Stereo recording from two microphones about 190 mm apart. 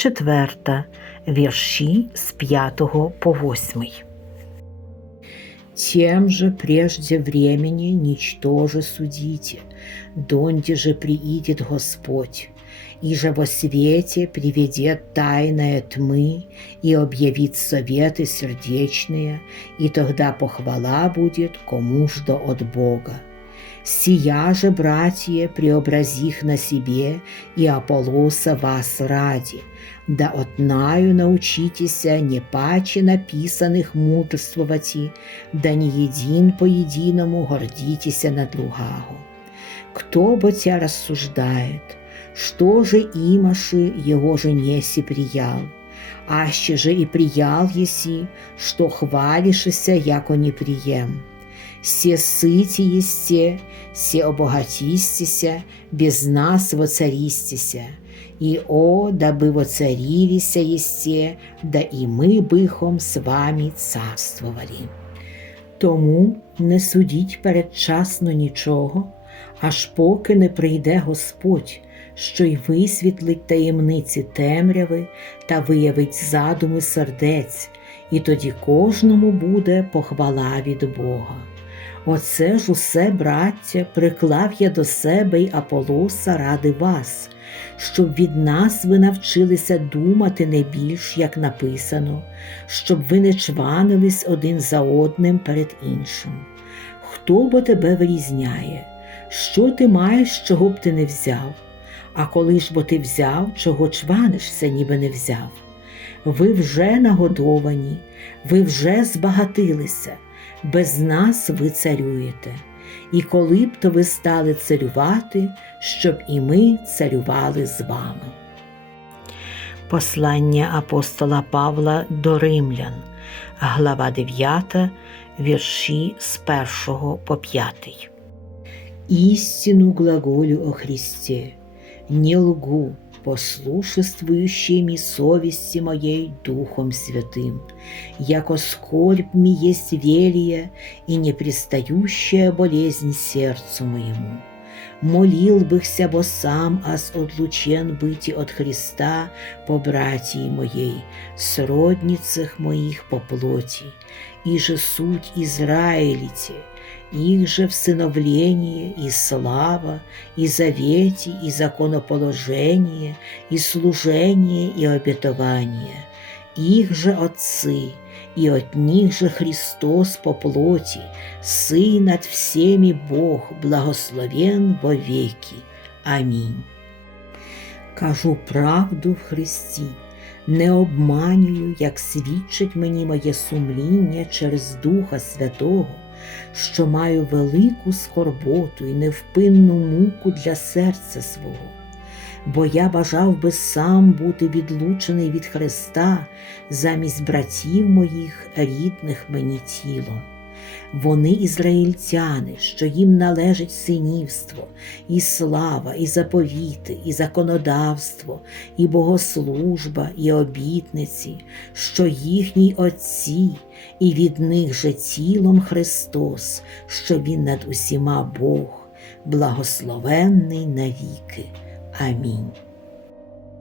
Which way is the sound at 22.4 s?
50° left (ahead or behind).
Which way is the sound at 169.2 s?
85° left.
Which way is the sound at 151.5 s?
75° left (ahead or behind).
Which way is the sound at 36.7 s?
20° left (ahead or behind).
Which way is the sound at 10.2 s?
55° left (ahead or behind).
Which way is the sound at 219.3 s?
60° left (ahead or behind).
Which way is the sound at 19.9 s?
50° left (ahead or behind).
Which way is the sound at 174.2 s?
60° left (ahead or behind).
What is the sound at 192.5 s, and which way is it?
Speech, 55° left (ahead or behind).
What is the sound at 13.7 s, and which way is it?
Speech, 65° left (ahead or behind).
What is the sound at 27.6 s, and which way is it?
Speech, 65° left (ahead or behind).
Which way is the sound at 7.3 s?
70° left (ahead or behind).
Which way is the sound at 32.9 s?
50° left (ahead or behind).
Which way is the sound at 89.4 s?
55° left (ahead or behind).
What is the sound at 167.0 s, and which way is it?
Speech, 60° left (ahead or behind).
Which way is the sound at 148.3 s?
75° left (ahead or behind).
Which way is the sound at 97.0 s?
55° left (ahead or behind).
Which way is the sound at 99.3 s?
55° left (ahead or behind).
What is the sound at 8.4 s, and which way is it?
Speech, 50° left (ahead or behind).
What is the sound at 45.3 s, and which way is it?
Speech, 50° left (ahead or behind).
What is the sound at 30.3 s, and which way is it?
Speech, 70° left (ahead or behind).